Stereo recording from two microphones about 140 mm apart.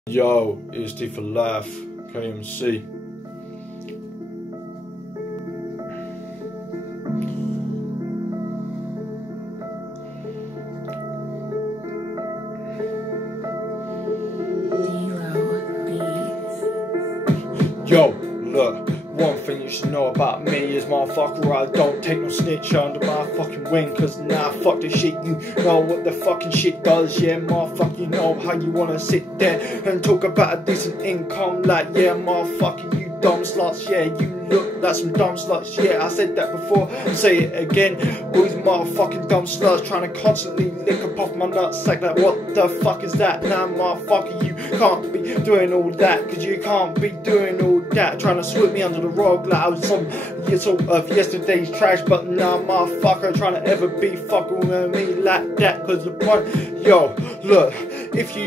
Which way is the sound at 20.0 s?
15° left (ahead or behind).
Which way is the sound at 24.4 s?
10° left (ahead or behind).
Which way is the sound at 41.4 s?
10° left (ahead or behind).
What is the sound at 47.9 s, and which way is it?
Speech, 10° left (ahead or behind).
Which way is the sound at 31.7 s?
10° left (ahead or behind).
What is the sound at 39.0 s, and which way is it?
Speech, 10° left (ahead or behind).